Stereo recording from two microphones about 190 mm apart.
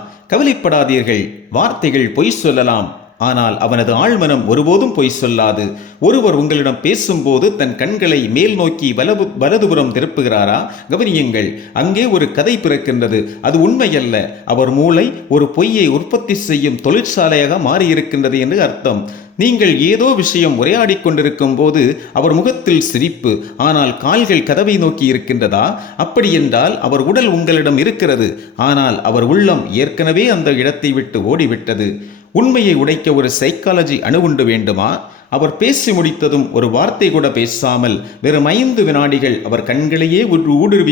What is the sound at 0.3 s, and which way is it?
A man's voice, 45° left (ahead or behind).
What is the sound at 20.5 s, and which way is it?
Speech, 45° left (ahead or behind).